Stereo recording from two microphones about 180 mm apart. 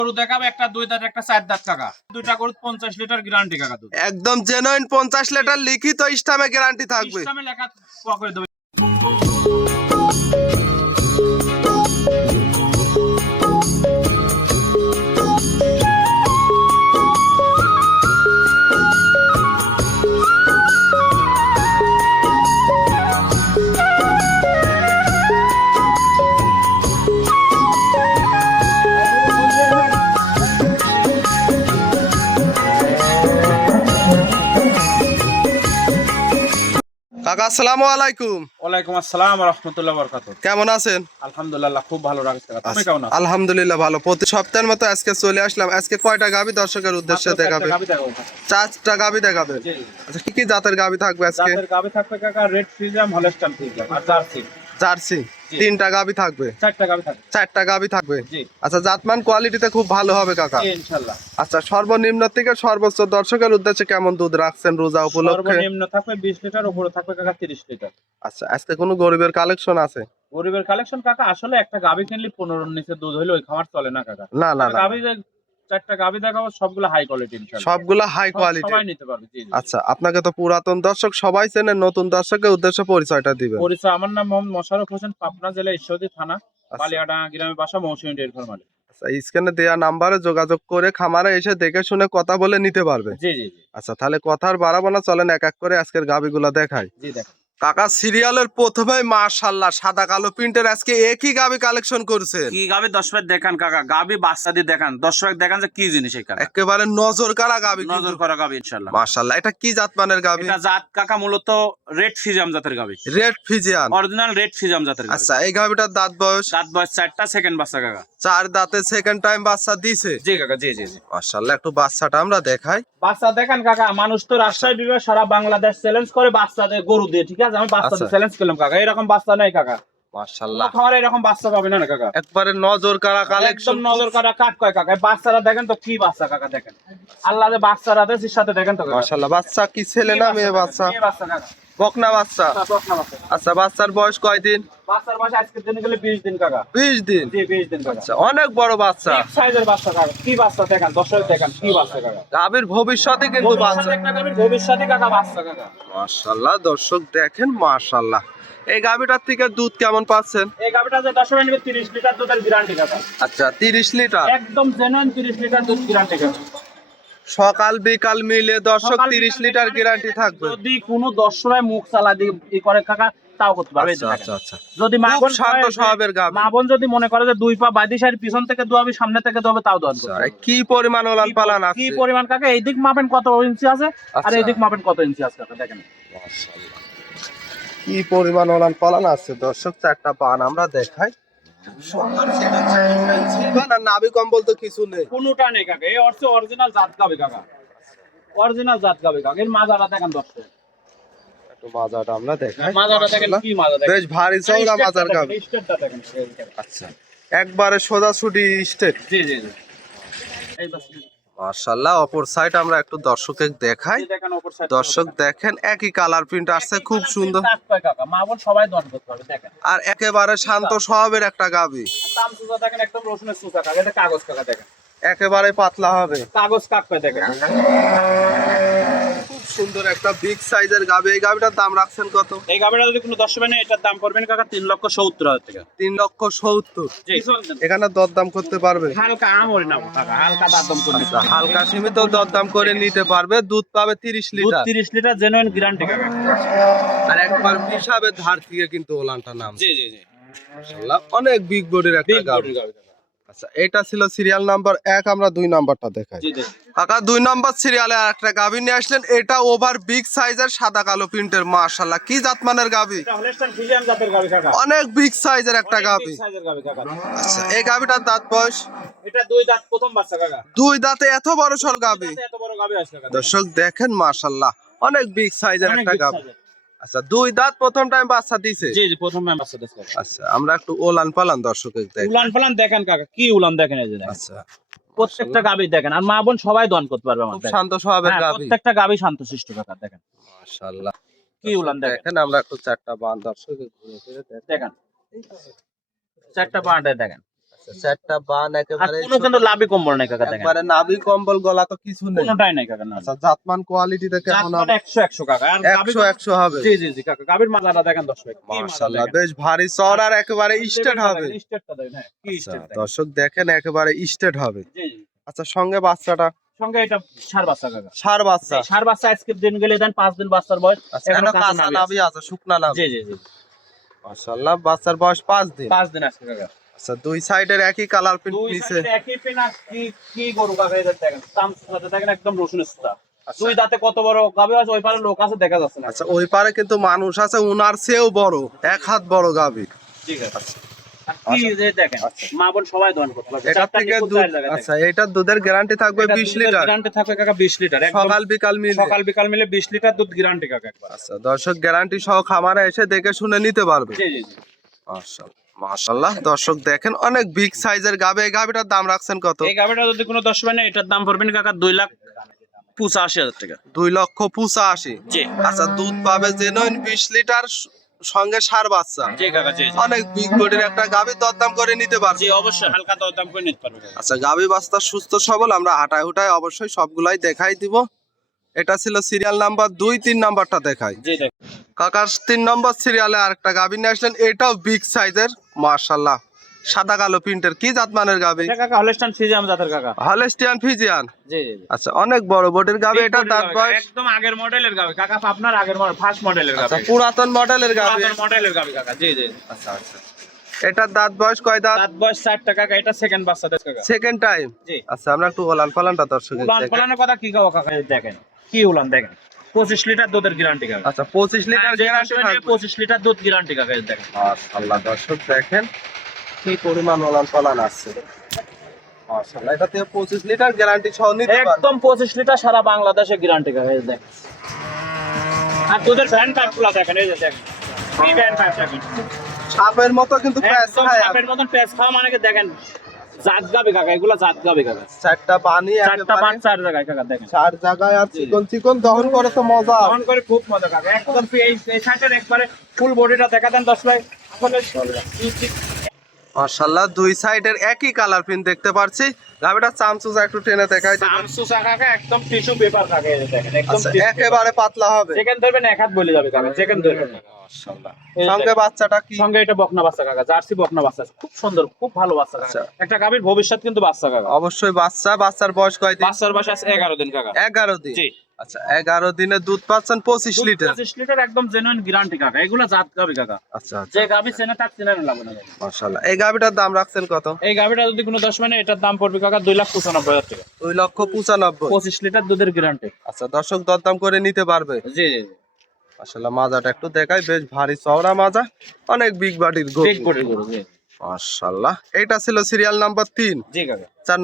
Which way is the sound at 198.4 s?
60° left (ahead or behind).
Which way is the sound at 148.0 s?
5° left (ahead or behind).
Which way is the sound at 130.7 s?
25° right (ahead or behind).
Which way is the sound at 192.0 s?
35° right (ahead or behind).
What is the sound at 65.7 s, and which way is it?
A man's voice, 30° left (ahead or behind).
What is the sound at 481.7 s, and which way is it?
Speech, 65° left (ahead or behind).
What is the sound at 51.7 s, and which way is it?
Speech, 20° left (ahead or behind).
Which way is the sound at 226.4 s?
55° left (ahead or behind).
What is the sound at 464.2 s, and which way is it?
Speech, 5° left (ahead or behind).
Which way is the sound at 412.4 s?
90° left.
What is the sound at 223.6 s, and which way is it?
Speech, 35° left (ahead or behind).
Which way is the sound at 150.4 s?
40° right (ahead or behind).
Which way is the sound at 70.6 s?
35° left (ahead or behind).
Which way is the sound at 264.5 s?
5° left (ahead or behind).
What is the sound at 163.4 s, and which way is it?
Speech, 20° left (ahead or behind).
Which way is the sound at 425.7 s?
30° right (ahead or behind).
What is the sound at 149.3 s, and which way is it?
Speech, 30° right (ahead or behind).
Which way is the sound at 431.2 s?
40° right (ahead or behind).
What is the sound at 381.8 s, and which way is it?
A man's voice, 5° left (ahead or behind).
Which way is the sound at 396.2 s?
20° left (ahead or behind).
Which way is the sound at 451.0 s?
60° left (ahead or behind).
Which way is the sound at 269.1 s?
30° right (ahead or behind).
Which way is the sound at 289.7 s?
5° right (ahead or behind).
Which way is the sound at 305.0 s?
10° left (ahead or behind).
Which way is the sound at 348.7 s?
60° left (ahead or behind).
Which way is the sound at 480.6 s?
5° right (ahead or behind).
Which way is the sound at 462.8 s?
55° left (ahead or behind).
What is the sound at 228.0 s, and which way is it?
Vehicle, 60° left (ahead or behind).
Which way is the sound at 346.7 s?
60° left (ahead or behind).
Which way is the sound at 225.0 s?
Centre (ahead or behind).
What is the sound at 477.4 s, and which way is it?
Speech, 70° left (ahead or behind).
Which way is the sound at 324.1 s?
10° left (ahead or behind).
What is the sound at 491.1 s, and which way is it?
Speech, 5° left (ahead or behind).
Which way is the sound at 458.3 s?
5° left (ahead or behind).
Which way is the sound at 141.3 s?
5° left (ahead or behind).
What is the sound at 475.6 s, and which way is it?
Speech, 5° left (ahead or behind).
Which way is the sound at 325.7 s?
70° left (ahead or behind).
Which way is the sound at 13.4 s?
Centre (ahead or behind).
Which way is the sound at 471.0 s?
60° left (ahead or behind).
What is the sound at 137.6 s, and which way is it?
Speech, 15° left (ahead or behind).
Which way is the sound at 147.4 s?
10° right (ahead or behind).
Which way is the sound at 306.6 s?
85° left.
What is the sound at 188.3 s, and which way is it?
Speech, 5° left (ahead or behind).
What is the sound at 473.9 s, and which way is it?
Speech, 90° left.